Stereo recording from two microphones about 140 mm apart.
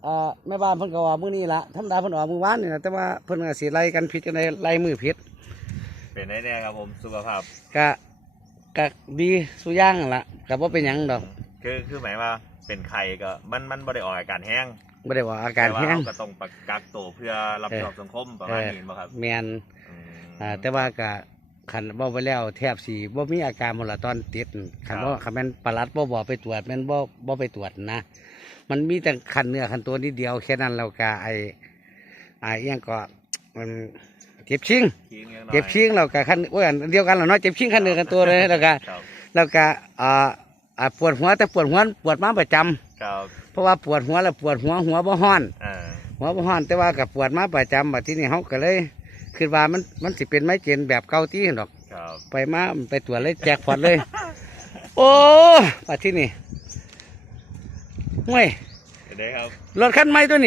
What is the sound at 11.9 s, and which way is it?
Speech, 15° left (ahead or behind).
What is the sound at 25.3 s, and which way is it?
A man's voice, 10° left (ahead or behind).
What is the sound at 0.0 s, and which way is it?
A man's voice, 35° right (ahead or behind).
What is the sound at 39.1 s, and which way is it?
Speech, 15° left (ahead or behind).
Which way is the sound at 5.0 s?
15° left (ahead or behind).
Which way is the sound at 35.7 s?
20° left (ahead or behind).